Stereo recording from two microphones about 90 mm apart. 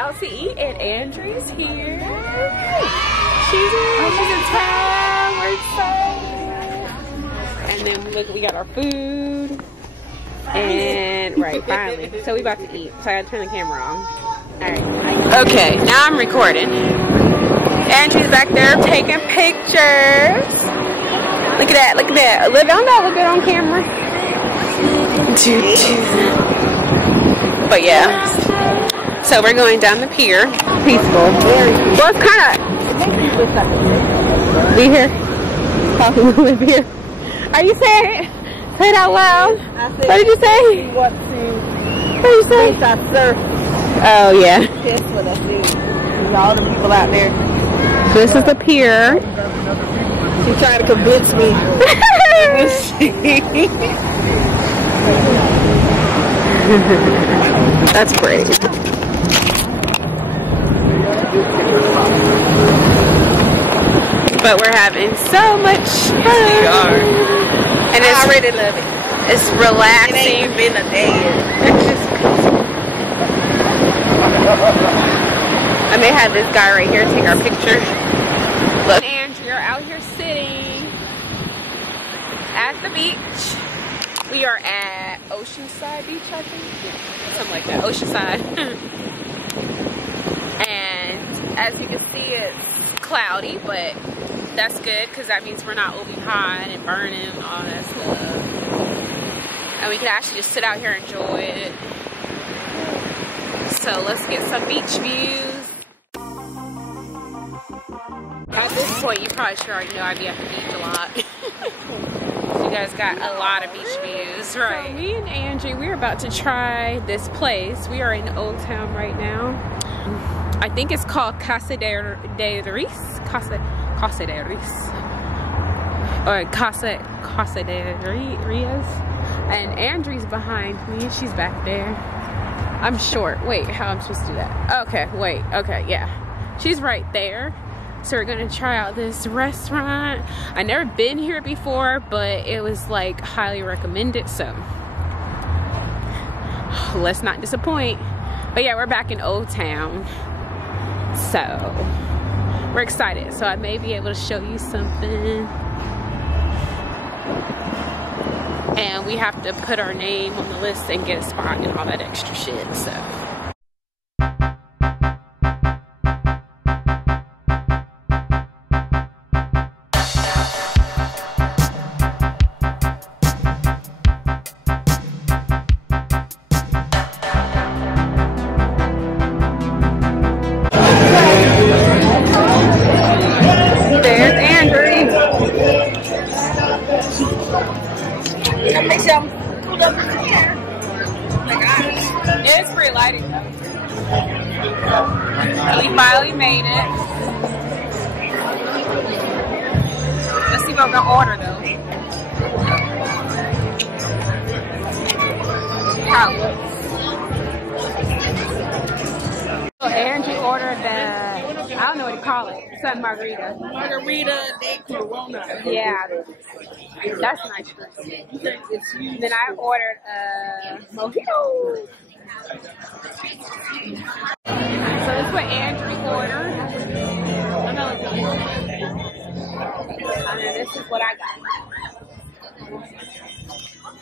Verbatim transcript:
Out to eat, and Andrea's here. She's in, she's in town. We're excited. And then look, we got our food. And right, finally. So we about to eat. So I gotta turn the camera on. Alright. Okay, now I'm recording. Andrea's back there taking pictures. Look at that, look at that. Look, don't that look good on camera? But yeah. So we're going down the pier. Peaceful. Very peaceful. Well, it's kind of. We here. Talking to live here. Are you saying it? Say it out loud. I said, what did you say? We want to. What did you say? I surf. Oh yeah. That's what I do. All the people out there. This is the pier. She's trying to convince me. That's pretty. But we're having so much fun. We are. And I already love it. It's relaxing. It ain't been a day yet. I may have this guy right here take our picture. Look, and you're out here sitting at the beach. We are at Oceanside Beach, I think. Something like that. Oceanside. And as you can see, it's cloudy, but that's good because that means we're not overly hot and burning and all that stuff. And we can actually just sit out here and enjoy it. So let's get some beach views. At this point, you probably should already know I be at the beach a lot. You guys got a lot of beach views, right? So me and Angie, we're about to try this place. We are in Old Town right now. I think it's called Casa de, de Reis. Casa, Casa de Reis. Or Casa, Casa de Reis. And Andrea's behind me. She's back there. I'm short. Wait, how am I supposed to do that? Okay, wait. Okay, yeah. She's right there. So we're gonna try out this restaurant. I've never been here before, but it was like highly recommended. So let's not disappoint. But yeah, we're back in Old Town. So we're excited. So I may be able to show you something. And we have to put our name on the list and get a spot and all that extra shit. So it's pretty lighting though. We finally made it. Let's see what we're gonna order though. How it looks. So Andrew ordered the, I don't know what to call it, some margarita. Margarita de Corona. Yeah, that's nice. Then I ordered a mojito. So this is what Andrew ordered. And then this is what I got.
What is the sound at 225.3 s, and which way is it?
Speech, 20° left (ahead or behind).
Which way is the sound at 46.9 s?
30° right (ahead or behind).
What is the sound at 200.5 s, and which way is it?
Speech, 15° left (ahead or behind).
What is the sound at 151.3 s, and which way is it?
Speech, centre (ahead or behind).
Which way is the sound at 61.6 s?
20° right (ahead or behind).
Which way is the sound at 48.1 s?
15° left (ahead or behind).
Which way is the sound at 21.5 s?
20° left (ahead or behind).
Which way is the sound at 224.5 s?
20° left (ahead or behind).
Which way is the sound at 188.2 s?
20° right (ahead or behind).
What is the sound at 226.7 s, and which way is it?
Music, 20° left (ahead or behind).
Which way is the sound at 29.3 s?
5° left (ahead or behind).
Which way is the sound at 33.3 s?
20° right (ahead or behind).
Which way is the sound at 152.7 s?
15° left (ahead or behind).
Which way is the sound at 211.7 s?
25° left (ahead or behind).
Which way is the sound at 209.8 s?
20° left (ahead or behind).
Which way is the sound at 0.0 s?
15° left (ahead or behind).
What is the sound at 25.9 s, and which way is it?
Speech, 20° left (ahead or behind).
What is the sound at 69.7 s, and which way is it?
Speech, 5° right (ahead or behind).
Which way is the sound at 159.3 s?
20° left (ahead or behind).